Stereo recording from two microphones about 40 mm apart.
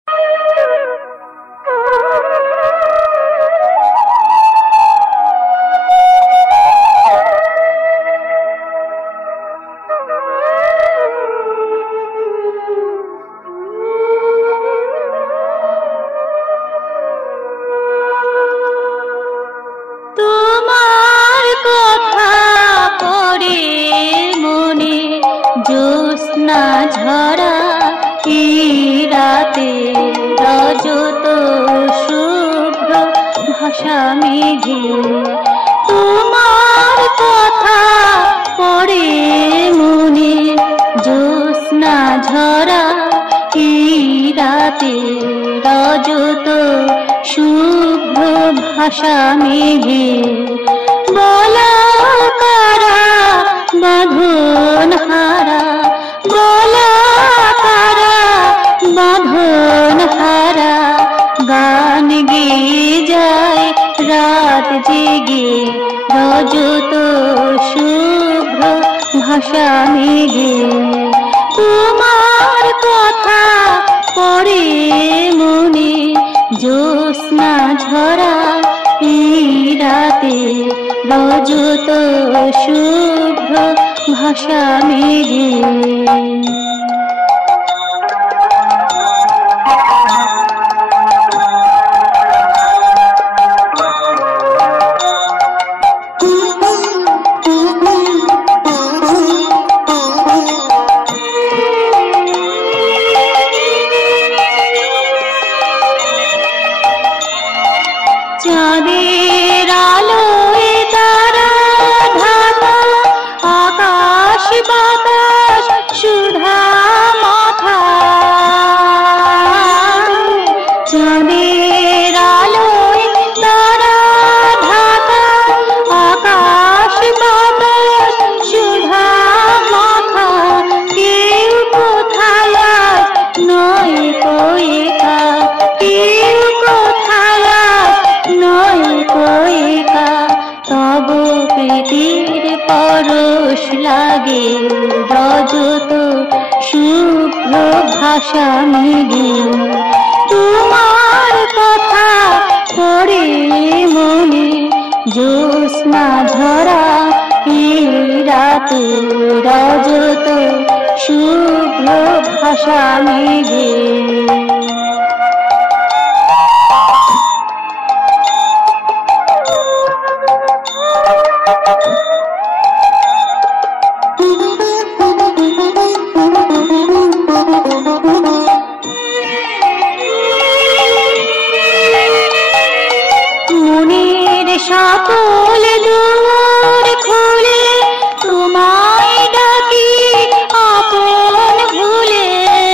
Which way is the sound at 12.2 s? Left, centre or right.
Right.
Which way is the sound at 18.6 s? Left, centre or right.
Centre.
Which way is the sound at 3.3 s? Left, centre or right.
Right.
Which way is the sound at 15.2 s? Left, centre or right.
Right.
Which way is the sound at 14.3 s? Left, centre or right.
Right.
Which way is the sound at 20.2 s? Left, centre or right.
Left.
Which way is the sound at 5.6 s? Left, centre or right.
Right.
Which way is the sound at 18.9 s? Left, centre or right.
Right.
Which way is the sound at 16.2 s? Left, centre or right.
Right.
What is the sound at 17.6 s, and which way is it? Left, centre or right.
Music, right.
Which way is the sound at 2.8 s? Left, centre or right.
Right.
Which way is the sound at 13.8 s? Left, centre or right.
Right.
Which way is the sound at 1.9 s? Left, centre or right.
Right.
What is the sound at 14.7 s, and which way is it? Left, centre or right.
Music, right.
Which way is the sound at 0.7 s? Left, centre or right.
Centre.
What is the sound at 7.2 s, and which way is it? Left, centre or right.
Music, right.